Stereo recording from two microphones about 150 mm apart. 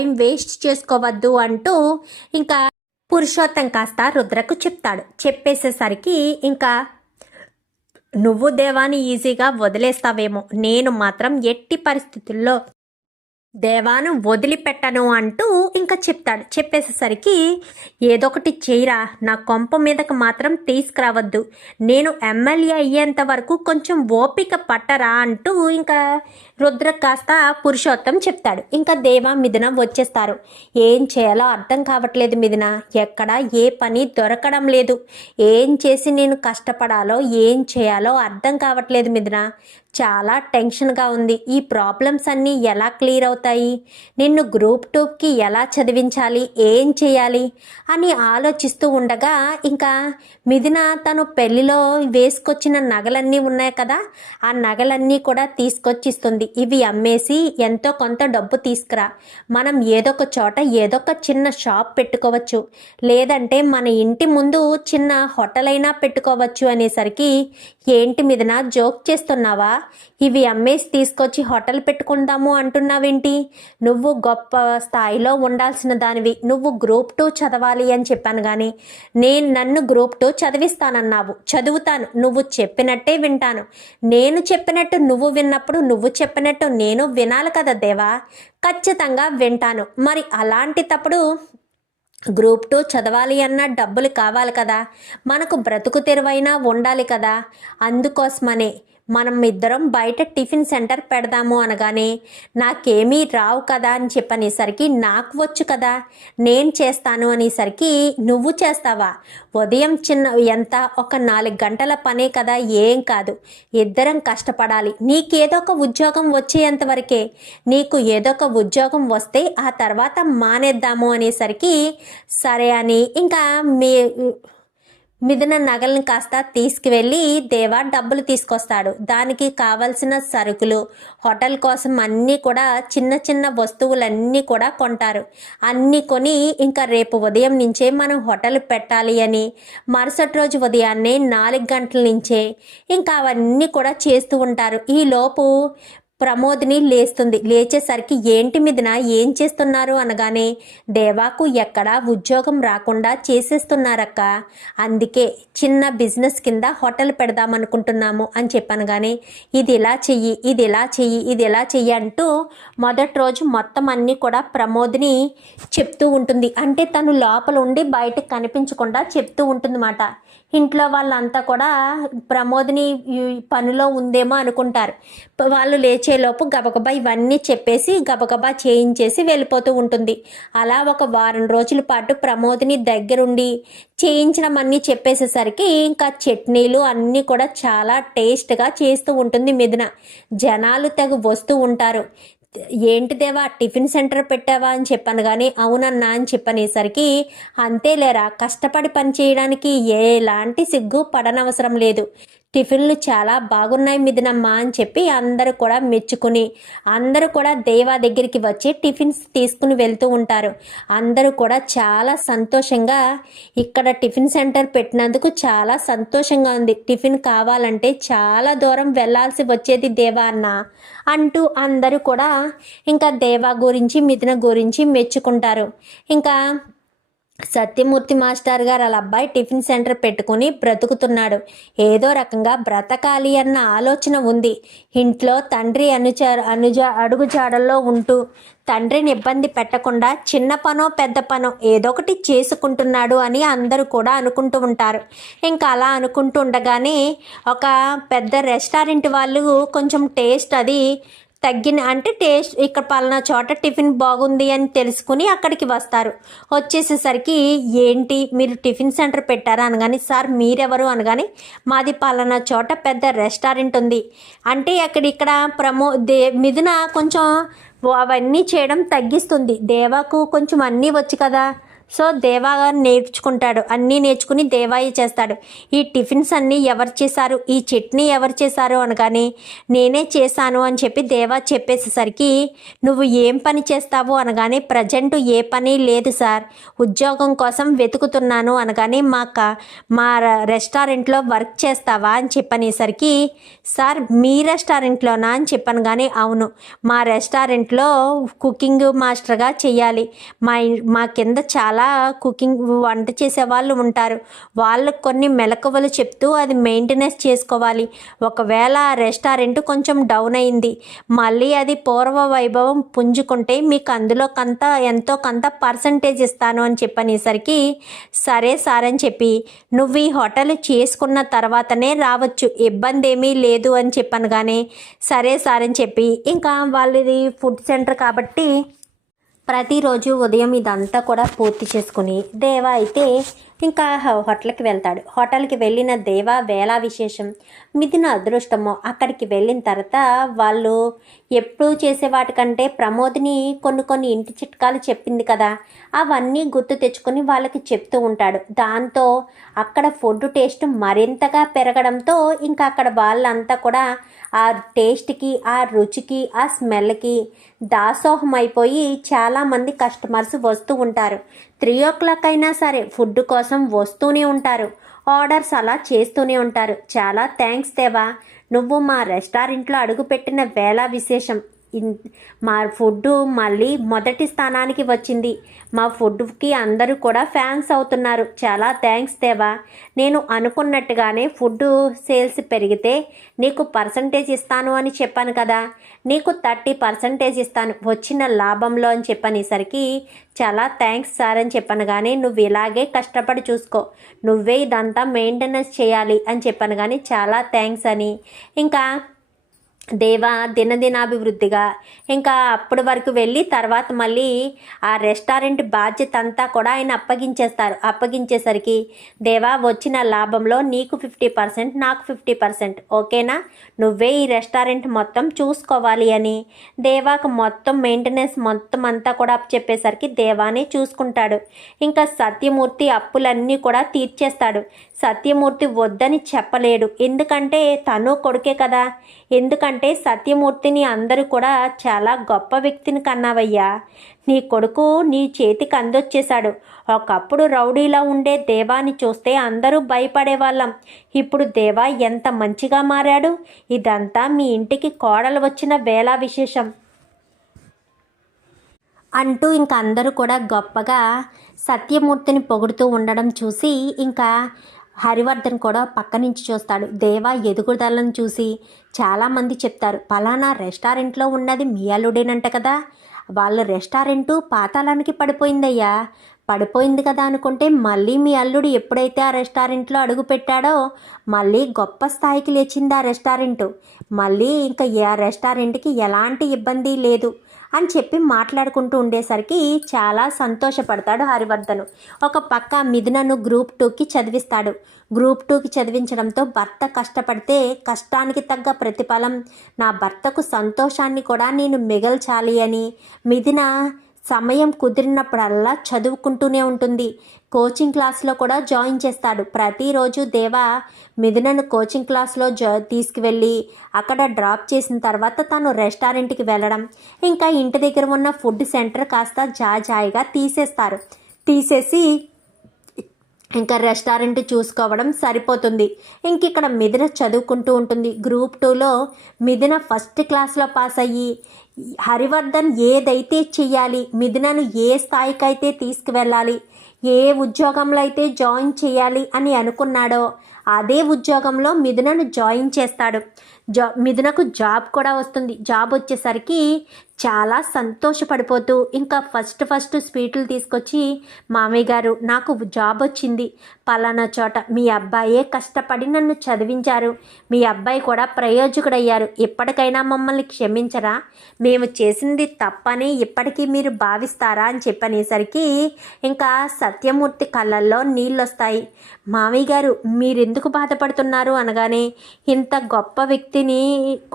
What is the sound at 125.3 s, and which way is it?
A woman's voice, 60° left (ahead or behind).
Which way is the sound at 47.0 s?
70° left (ahead or behind).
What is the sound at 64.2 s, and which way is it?
A woman's voice, 90° left.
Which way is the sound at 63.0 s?
60° left (ahead or behind).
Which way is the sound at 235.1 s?
35° left (ahead or behind).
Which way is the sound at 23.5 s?
5° right (ahead or behind).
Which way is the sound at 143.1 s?
75° left (ahead or behind).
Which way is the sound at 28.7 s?
55° left (ahead or behind).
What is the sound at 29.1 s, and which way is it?
A woman's voice, 40° left (ahead or behind).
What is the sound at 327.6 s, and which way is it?
A woman's voice, 15° right (ahead or behind).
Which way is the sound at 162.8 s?
15° left (ahead or behind).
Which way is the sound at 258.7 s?
5° left (ahead or behind).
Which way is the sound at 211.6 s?
35° left (ahead or behind).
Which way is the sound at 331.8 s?
10° left (ahead or behind).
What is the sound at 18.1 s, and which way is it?
A woman's voice, centre (ahead or behind).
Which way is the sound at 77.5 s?
60° left (ahead or behind).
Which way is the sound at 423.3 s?
Centre (ahead or behind).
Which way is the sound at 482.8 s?
30° left (ahead or behind).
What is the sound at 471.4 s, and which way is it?
A woman's voice, 20° left (ahead or behind).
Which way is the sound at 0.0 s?
25° right (ahead or behind).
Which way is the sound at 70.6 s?
65° left (ahead or behind).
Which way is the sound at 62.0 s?
75° left (ahead or behind).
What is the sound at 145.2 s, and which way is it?
Speech, 40° left (ahead or behind).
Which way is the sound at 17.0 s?
35° right (ahead or behind).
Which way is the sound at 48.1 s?
60° left (ahead or behind).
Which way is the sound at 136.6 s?
90° left.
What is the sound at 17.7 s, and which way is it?
Speech, 15° right (ahead or behind).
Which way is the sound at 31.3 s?
60° left (ahead or behind).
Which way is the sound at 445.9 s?
45° right (ahead or behind).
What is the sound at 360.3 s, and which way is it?
A woman's voice, 15° right (ahead or behind).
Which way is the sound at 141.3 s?
85° left.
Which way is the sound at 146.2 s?
85° left.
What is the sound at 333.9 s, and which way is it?
A woman's voice, centre (ahead or behind).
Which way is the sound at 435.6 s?
10° right (ahead or behind).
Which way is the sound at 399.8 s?
5° left (ahead or behind).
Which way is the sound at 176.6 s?
45° left (ahead or behind).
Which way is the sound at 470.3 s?
30° left (ahead or behind).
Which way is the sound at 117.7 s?
85° left.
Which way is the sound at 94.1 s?
85° left.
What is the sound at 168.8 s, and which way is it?
A woman's voice, 35° left (ahead or behind).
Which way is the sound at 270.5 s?
Centre (ahead or behind).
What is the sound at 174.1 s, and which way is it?
A woman's voice, 50° left (ahead or behind).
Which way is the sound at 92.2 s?
90° left.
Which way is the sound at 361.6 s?
25° left (ahead or behind).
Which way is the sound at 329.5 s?
Centre (ahead or behind).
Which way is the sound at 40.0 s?
60° left (ahead or behind).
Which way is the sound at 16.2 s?
5° left (ahead or behind).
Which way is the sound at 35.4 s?
70° left (ahead or behind).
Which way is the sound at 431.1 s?
45° right (ahead or behind).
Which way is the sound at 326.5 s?
40° right (ahead or behind).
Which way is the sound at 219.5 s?
45° left (ahead or behind).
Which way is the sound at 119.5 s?
70° left (ahead or behind).